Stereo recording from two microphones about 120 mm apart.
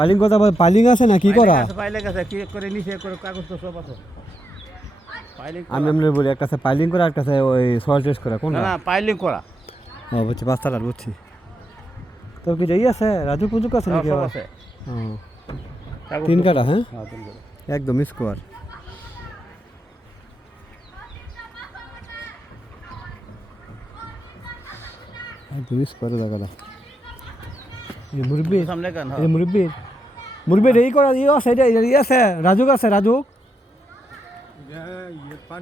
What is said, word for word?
পালিং কথা পালিং আছে না কি করা পাইলিং আছে কি করে নিচে করে কাগজ তো সব আছে পাইলিং আমি আমরা বলি একটা আছে পাইলিং করা একটা আছে ওই সয়েল টেস্ট করা কোনটা না পাইলিং করা ও বুঝছি বাস্তাটা বুঝছি তো কি যাই আছে রাজু পুজুক আছে নাকি সব আছে ও তিন কাটা হ্যাঁ হ্যাঁ তিন কাটা একদম স্কোয়ার একদম স্কোয়ার জায়গাটা এই মুরব্বি সামনে কান এই মুরব্বি মুরব্বি এই করা ইয়ে আছে এটা ইয়ে আছে রাজু আছে রাজু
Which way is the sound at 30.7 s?
90° left.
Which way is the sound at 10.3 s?
25° left (ahead or behind).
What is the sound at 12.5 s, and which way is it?
Speech, 55° left (ahead or behind).